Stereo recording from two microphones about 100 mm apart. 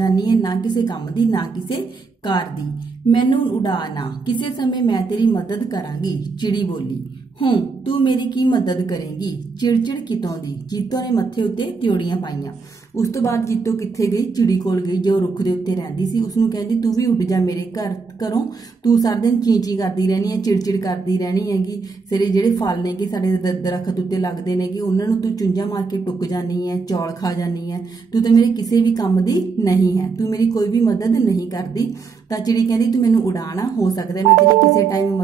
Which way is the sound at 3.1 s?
55° left (ahead or behind).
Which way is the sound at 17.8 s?
35° left (ahead or behind).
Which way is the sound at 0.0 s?
45° left (ahead or behind).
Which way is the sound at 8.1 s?
45° left (ahead or behind).